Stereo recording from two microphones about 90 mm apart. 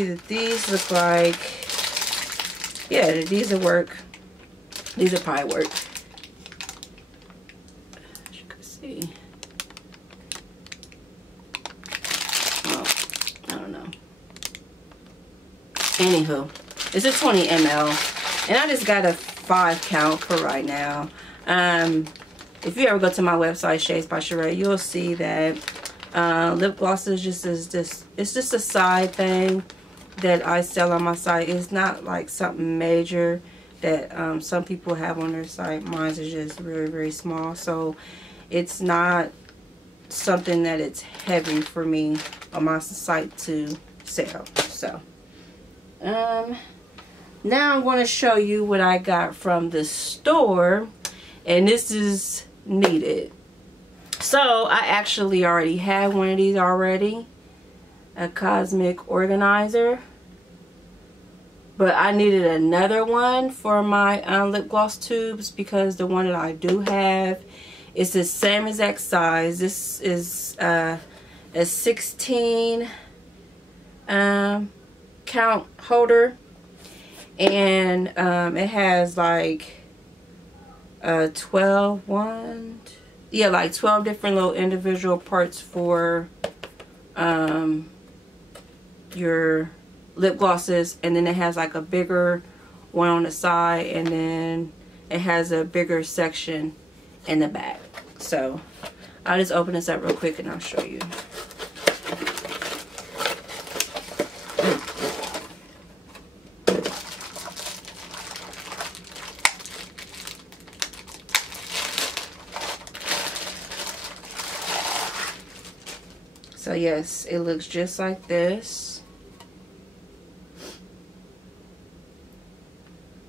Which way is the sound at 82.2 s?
Centre (ahead or behind).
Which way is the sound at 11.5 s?
15° right (ahead or behind).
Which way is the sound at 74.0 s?
5° right (ahead or behind).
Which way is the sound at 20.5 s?
5° right (ahead or behind).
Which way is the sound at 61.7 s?
Centre (ahead or behind).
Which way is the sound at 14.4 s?
Centre (ahead or behind).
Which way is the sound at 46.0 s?
20° right (ahead or behind).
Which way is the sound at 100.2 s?
Centre (ahead or behind).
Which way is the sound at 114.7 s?
15° right (ahead or behind).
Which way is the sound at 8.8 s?
5° right (ahead or behind).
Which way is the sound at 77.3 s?
10° right (ahead or behind).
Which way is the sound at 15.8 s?
5° right (ahead or behind).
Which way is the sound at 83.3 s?
5° right (ahead or behind).